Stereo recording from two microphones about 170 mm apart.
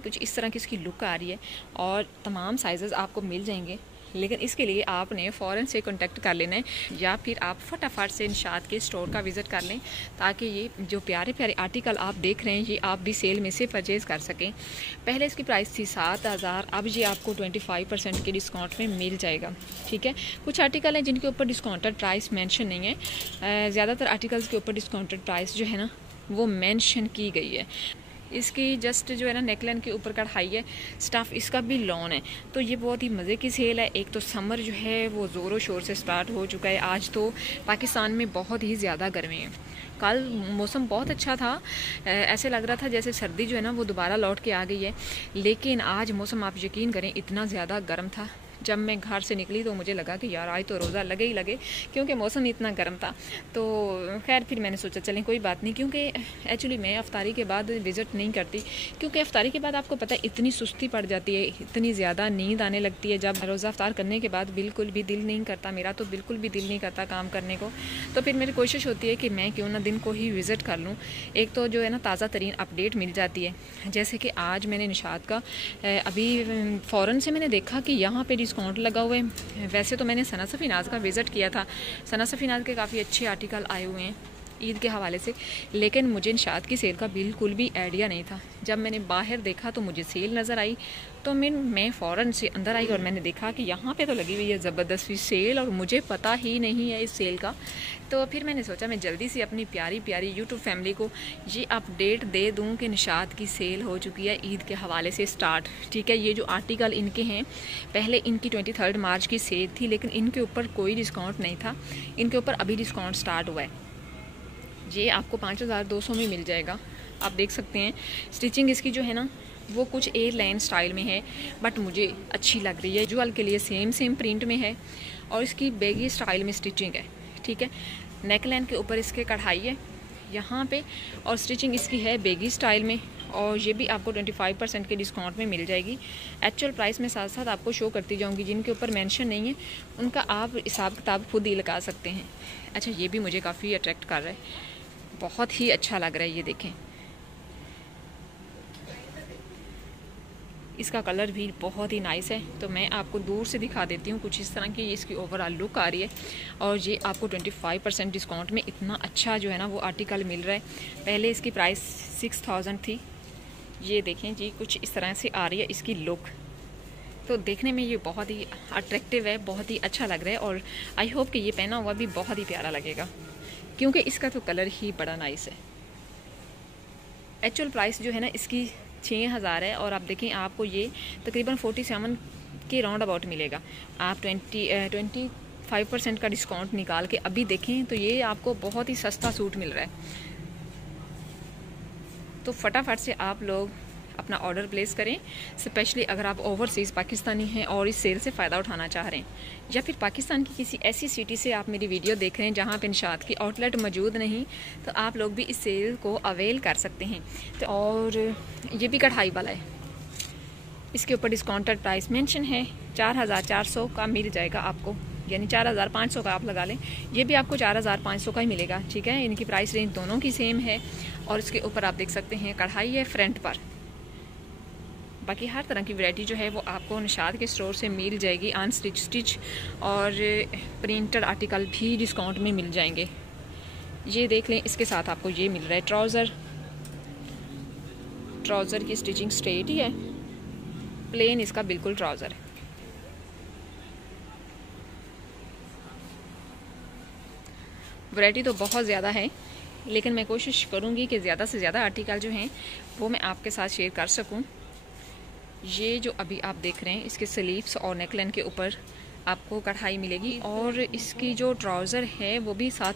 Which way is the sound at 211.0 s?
20° left (ahead or behind).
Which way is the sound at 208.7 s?
20° left (ahead or behind).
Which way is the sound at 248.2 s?
20° left (ahead or behind).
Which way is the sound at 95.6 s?
15° left (ahead or behind).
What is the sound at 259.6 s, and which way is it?
Speech, 10° left (ahead or behind).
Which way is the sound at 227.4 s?
20° left (ahead or behind).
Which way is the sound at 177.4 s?
10° left (ahead or behind).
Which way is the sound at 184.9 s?
20° left (ahead or behind).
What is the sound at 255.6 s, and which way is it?
Speech, 25° left (ahead or behind).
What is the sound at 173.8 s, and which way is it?
A woman's voice, 20° left (ahead or behind).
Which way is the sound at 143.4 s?
25° left (ahead or behind).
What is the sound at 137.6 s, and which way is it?
Speech, 20° left (ahead or behind).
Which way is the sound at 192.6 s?
15° left (ahead or behind).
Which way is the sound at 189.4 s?
20° left (ahead or behind).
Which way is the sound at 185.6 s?
5° left (ahead or behind).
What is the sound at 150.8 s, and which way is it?
Speech, 10° left (ahead or behind).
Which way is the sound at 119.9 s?
25° left (ahead or behind).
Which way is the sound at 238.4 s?
15° left (ahead or behind).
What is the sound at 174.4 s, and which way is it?
Speech, 20° left (ahead or behind).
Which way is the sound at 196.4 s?
20° left (ahead or behind).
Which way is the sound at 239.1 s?
10° left (ahead or behind).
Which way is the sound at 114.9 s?
10° left (ahead or behind).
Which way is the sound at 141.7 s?
15° left (ahead or behind).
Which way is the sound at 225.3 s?
10° left (ahead or behind).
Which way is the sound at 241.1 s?
20° left (ahead or behind).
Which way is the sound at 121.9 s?
25° left (ahead or behind).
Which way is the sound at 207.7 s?
15° right (ahead or behind).